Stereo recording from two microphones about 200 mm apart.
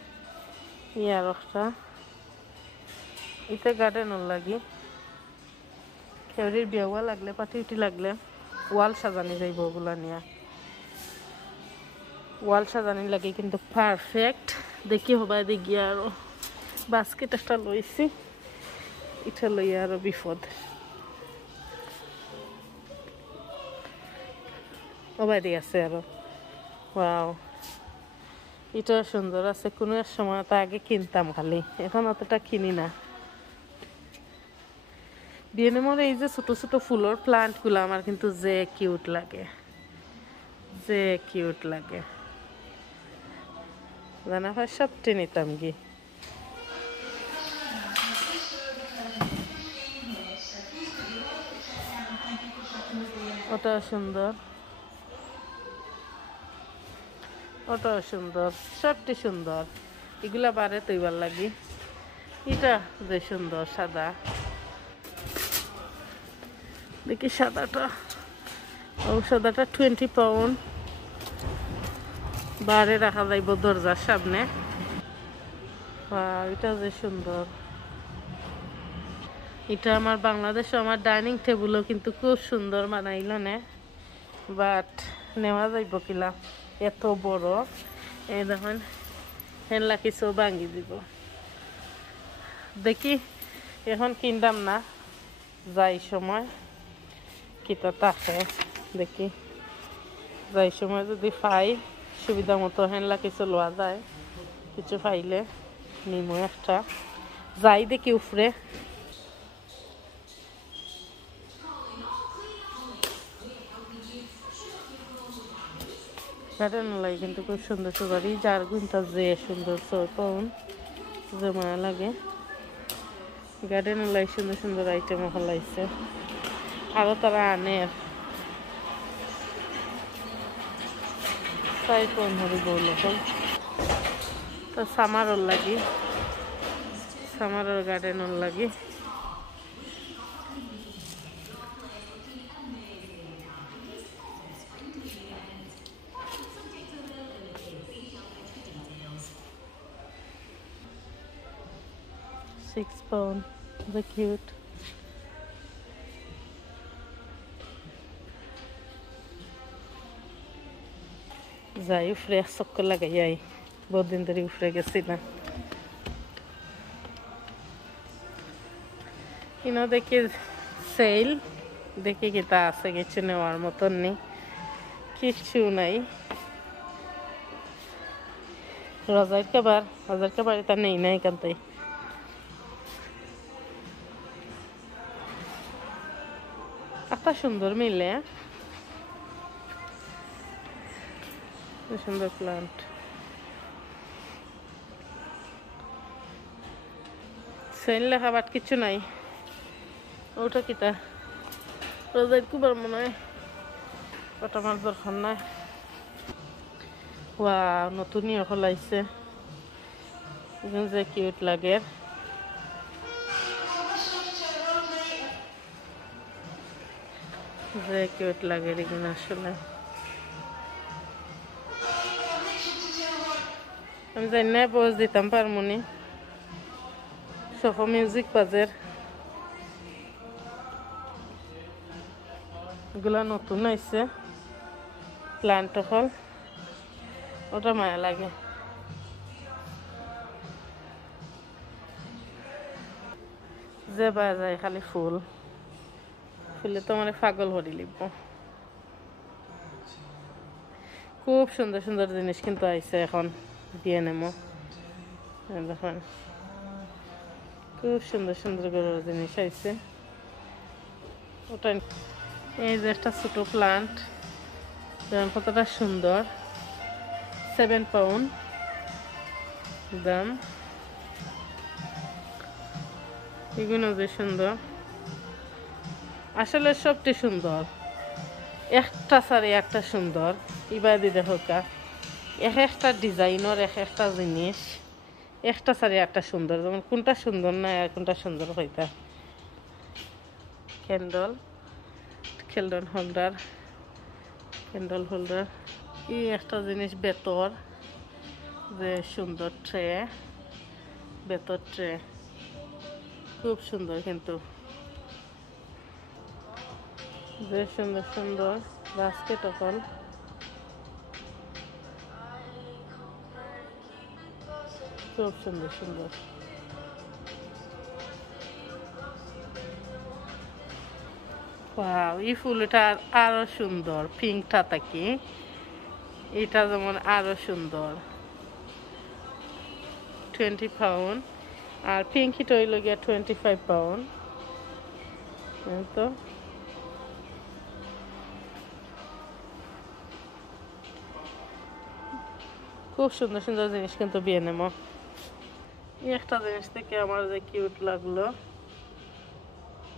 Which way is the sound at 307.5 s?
20° left (ahead or behind).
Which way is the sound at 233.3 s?
5° right (ahead or behind).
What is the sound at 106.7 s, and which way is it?
Speech, 5° right (ahead or behind).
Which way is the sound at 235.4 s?
5° right (ahead or behind).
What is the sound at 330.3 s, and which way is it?
A woman's voice, centre (ahead or behind).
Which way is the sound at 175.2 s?
10° right (ahead or behind).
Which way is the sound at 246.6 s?
5° right (ahead or behind).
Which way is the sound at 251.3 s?
5° right (ahead or behind).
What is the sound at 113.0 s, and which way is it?
Chop, 45° right (ahead or behind).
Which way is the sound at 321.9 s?
5° right (ahead or behind).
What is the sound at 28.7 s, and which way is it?
A woman's voice, 5° right (ahead or behind).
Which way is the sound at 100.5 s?
10° right (ahead or behind).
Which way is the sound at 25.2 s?
5° right (ahead or behind).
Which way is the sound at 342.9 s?
5° right (ahead or behind).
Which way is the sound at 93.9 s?
5° right (ahead or behind).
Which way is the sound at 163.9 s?
10° right (ahead or behind).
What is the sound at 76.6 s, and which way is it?
A woman's voice, 5° right (ahead or behind).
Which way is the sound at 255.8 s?
5° right (ahead or behind).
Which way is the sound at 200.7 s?
Centre (ahead or behind).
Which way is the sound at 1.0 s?
5° right (ahead or behind).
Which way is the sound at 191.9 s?
5° right (ahead or behind).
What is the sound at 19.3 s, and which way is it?
Speech, 5° right (ahead or behind).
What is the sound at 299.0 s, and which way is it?
Speech, 5° right (ahead or behind).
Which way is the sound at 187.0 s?
10° right (ahead or behind).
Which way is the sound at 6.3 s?
5° right (ahead or behind).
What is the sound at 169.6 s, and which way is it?
A woman's voice, 10° right (ahead or behind).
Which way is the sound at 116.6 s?
10° right (ahead or behind).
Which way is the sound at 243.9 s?
5° right (ahead or behind).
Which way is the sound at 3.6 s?
5° right (ahead or behind).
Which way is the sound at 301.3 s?
Centre (ahead or behind).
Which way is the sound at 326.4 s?
5° right (ahead or behind).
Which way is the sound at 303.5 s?
40° left (ahead or behind).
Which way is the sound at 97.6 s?
5° right (ahead or behind).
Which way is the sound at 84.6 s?
5° right (ahead or behind).